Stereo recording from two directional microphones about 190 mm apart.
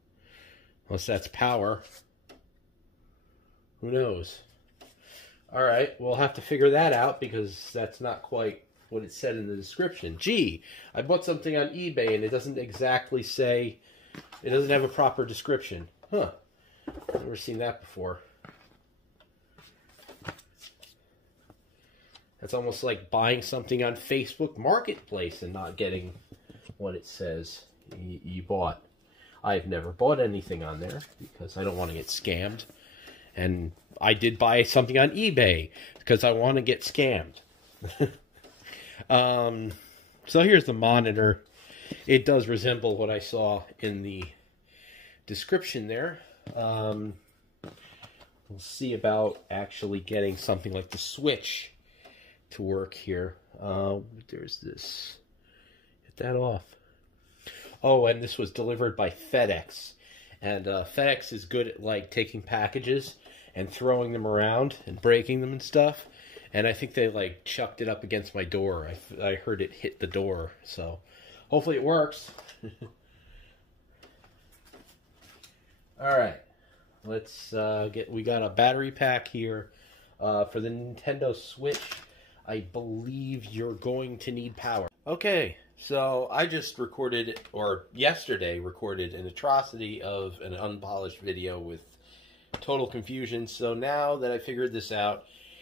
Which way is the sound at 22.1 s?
45° left (ahead or behind).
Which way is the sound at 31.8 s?
35° left (ahead or behind).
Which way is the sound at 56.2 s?
50° left (ahead or behind).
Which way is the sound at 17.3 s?
40° left (ahead or behind).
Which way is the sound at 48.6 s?
35° left (ahead or behind).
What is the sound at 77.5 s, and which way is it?
Speech, 45° left (ahead or behind).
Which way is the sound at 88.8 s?
20° left (ahead or behind).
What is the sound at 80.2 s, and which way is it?
Speech, 40° left (ahead or behind).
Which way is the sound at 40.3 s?
40° left (ahead or behind).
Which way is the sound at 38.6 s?
45° left (ahead or behind).